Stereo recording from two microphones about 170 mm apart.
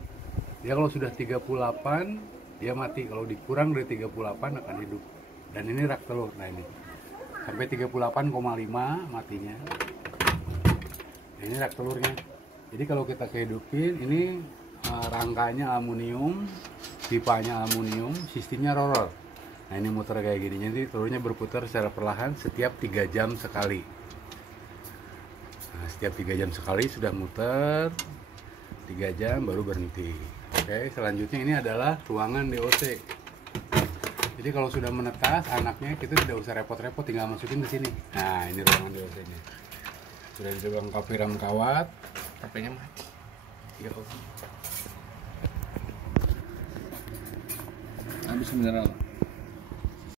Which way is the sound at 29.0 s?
10° left (ahead or behind).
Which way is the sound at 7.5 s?
10° left (ahead or behind).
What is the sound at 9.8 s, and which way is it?
Typing, 5° left (ahead or behind).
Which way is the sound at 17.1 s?
20° left (ahead or behind).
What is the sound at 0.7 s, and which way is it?
Speech, 5° left (ahead or behind).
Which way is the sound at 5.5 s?
10° left (ahead or behind).